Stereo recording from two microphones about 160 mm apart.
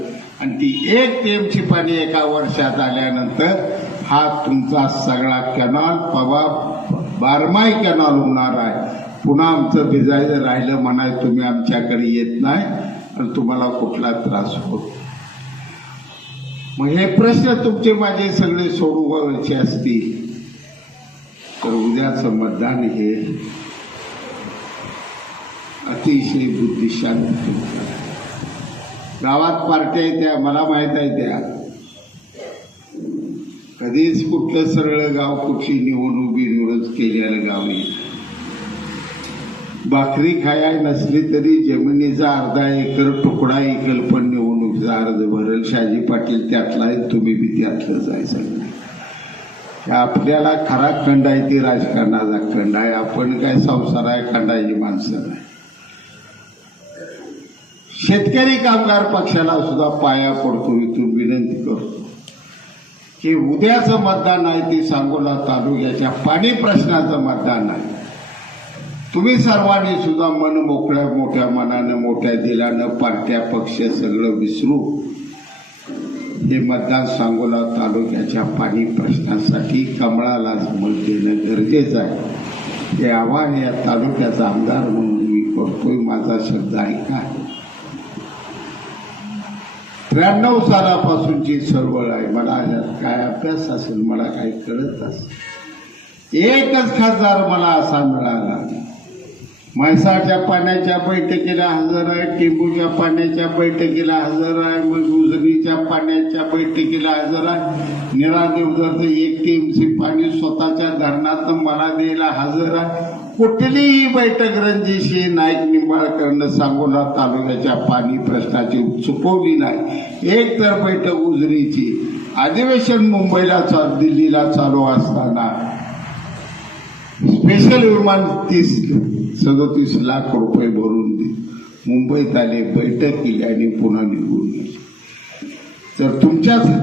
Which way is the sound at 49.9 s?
45° right (ahead or behind).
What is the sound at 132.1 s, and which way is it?
A man's voice, 40° right (ahead or behind).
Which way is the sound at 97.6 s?
35° right (ahead or behind).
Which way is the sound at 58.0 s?
40° right (ahead or behind).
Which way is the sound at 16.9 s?
40° right (ahead or behind).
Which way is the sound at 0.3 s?
40° right (ahead or behind).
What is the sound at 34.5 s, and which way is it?
A man's voice, 40° right (ahead or behind).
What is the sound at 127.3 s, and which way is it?
Speech, 40° right (ahead or behind).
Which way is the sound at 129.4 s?
40° right (ahead or behind).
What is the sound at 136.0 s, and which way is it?
A man's voice, 40° right (ahead or behind).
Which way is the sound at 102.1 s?
50° right (ahead or behind).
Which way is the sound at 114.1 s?
40° right (ahead or behind).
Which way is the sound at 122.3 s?
40° right (ahead or behind).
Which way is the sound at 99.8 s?
40° right (ahead or behind).